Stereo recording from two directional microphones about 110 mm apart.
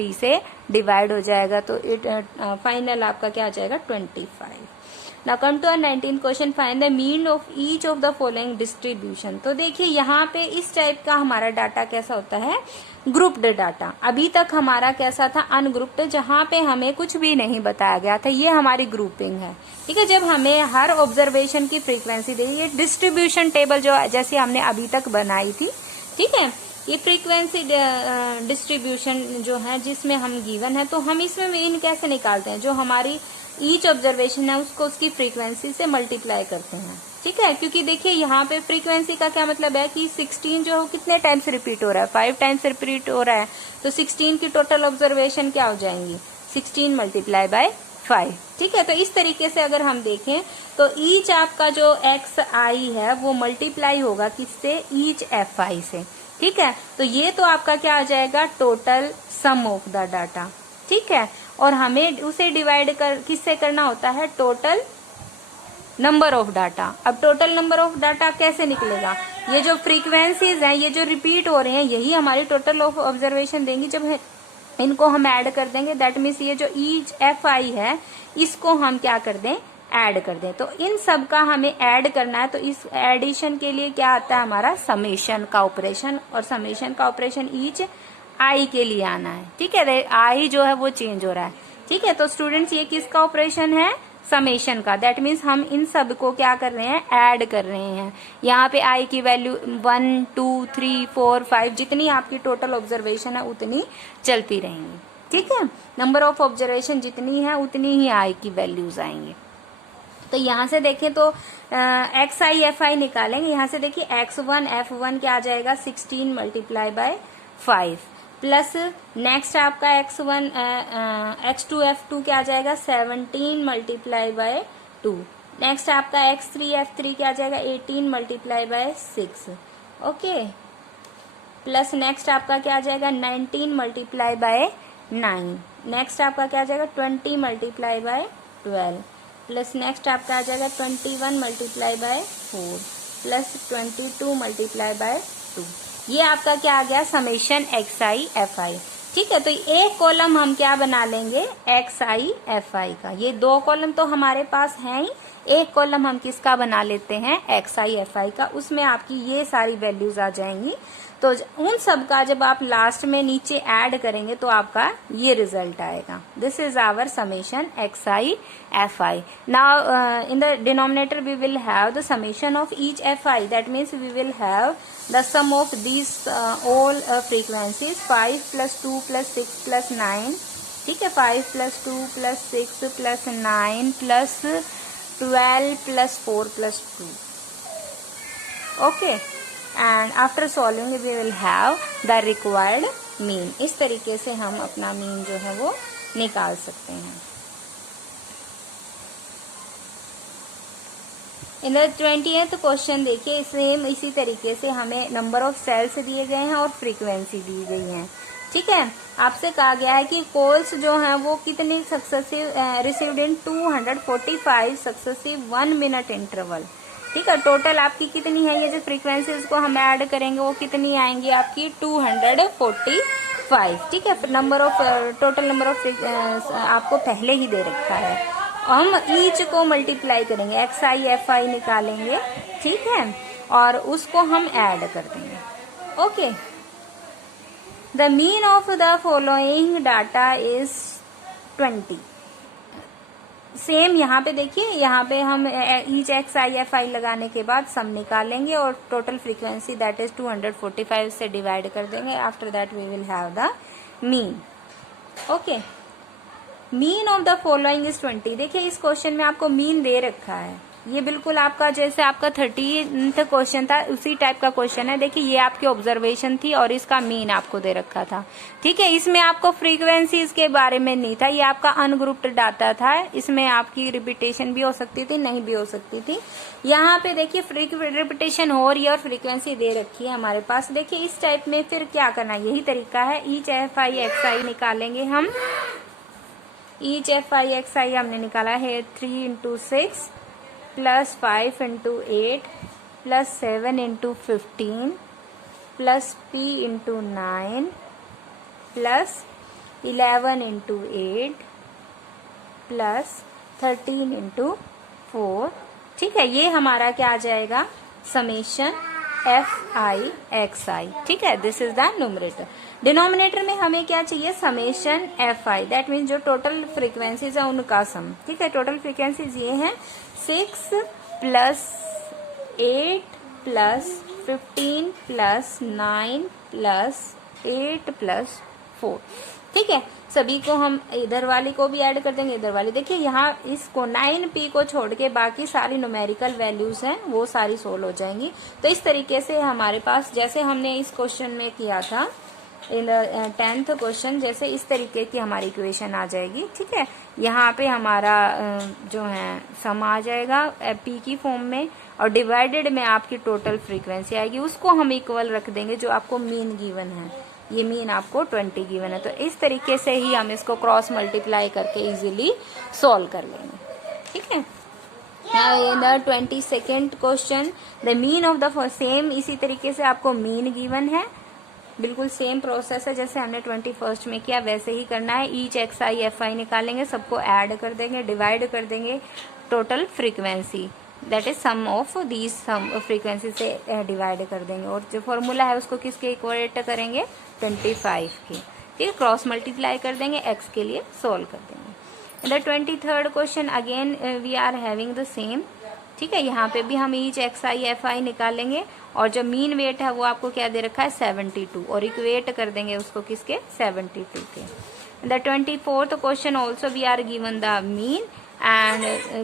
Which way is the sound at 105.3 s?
30° left (ahead or behind).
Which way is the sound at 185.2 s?
30° left (ahead or behind).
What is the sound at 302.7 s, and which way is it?
Speech, 25° left (ahead or behind).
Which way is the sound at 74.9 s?
20° left (ahead or behind).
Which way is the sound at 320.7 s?
20° left (ahead or behind).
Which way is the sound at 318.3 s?
25° left (ahead or behind).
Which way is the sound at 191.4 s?
5° left (ahead or behind).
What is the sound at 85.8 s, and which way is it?
A woman's voice, 30° left (ahead or behind).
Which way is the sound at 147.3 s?
15° left (ahead or behind).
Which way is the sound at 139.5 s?
40° left (ahead or behind).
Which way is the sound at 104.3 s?
10° left (ahead or behind).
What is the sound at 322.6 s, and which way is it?
A woman's voice, 20° left (ahead or behind).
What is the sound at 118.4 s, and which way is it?
A woman's voice, 35° left (ahead or behind).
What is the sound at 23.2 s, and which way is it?
Speech, centre (ahead or behind).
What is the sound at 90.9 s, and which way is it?
A woman's voice, 15° left (ahead or behind).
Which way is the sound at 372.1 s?
40° left (ahead or behind).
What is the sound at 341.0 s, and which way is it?
A woman's voice, 40° left (ahead or behind).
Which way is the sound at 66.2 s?
10° right (ahead or behind).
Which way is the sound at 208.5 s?
30° left (ahead or behind).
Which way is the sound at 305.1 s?
15° left (ahead or behind).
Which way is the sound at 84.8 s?
15° left (ahead or behind).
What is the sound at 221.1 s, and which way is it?
A woman's voice, 45° left (ahead or behind).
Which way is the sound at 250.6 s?
10° left (ahead or behind).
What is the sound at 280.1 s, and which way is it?
A woman's voice, 40° left (ahead or behind).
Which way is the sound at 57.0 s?
30° left (ahead or behind).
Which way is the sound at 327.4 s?
20° left (ahead or behind).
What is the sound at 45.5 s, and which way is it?
Speech, 35° left (ahead or behind).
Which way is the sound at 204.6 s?
35° left (ahead or behind).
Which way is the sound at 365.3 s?
40° left (ahead or behind).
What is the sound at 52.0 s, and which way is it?
Speech, 35° left (ahead or behind).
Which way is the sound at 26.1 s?
45° left (ahead or behind).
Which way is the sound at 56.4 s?
20° left (ahead or behind).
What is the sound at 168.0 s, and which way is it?
A woman's voice, 15° left (ahead or behind).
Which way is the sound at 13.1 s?
30° left (ahead or behind).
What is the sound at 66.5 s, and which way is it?
Speech, 5° left (ahead or behind).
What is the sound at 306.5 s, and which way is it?
A woman's voice, 35° left (ahead or behind).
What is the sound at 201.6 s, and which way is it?
A woman's voice, 50° left (ahead or behind).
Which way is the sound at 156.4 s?
15° left (ahead or behind).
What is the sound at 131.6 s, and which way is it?
A woman's voice, 40° left (ahead or behind).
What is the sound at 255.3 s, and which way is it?
Speech, 35° left (ahead or behind).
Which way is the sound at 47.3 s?
10° left (ahead or behind).